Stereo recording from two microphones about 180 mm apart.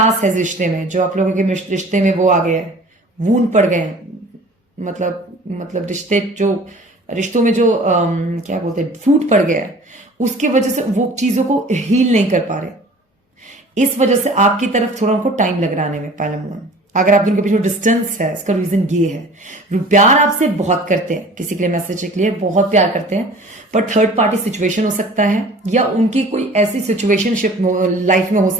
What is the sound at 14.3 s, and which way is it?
A woman's voice, 40° right (ahead or behind).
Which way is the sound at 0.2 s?
45° right (ahead or behind).